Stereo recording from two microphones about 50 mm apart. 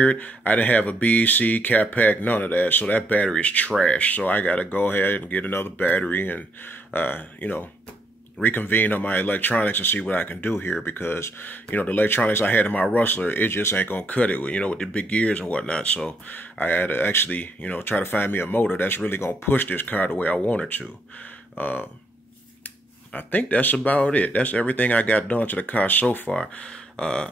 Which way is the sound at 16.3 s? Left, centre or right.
Left.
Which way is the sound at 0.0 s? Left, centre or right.
Left.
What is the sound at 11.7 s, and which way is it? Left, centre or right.
Speech, left.